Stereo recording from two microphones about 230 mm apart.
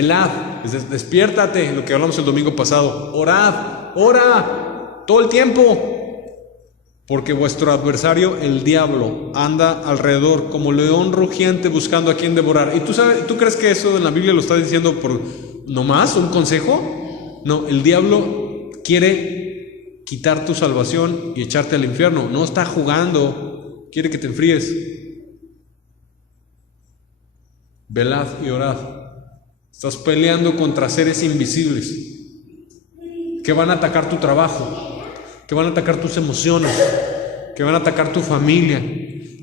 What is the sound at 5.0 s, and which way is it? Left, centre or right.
A man's voice, left.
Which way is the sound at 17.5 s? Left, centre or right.
Left.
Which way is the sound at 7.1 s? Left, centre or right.
Left.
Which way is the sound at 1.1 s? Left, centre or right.
Left.